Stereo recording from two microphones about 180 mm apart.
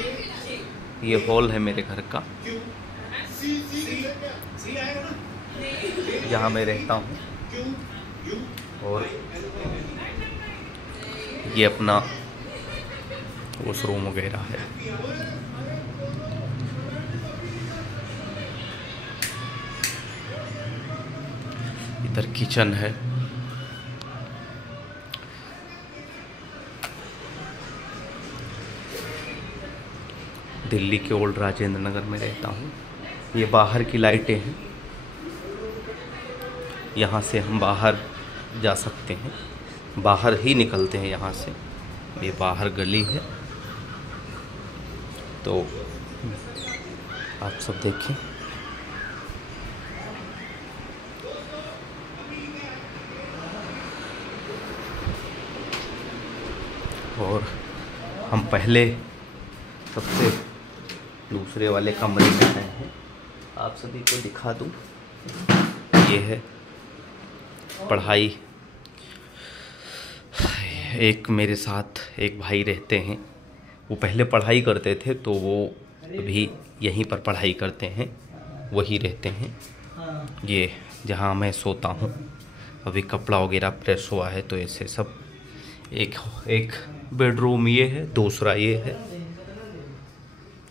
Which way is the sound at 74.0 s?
5° left (ahead or behind).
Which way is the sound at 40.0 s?
5° right (ahead or behind).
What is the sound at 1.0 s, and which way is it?
A man's voice, 5° left (ahead or behind).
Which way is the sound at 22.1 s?
Centre (ahead or behind).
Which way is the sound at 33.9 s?
Centre (ahead or behind).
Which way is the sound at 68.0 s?
5° left (ahead or behind).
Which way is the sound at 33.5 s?
15° left (ahead or behind).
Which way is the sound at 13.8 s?
15° left (ahead or behind).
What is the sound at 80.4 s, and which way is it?
Speech, centre (ahead or behind).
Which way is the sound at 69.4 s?
Centre (ahead or behind).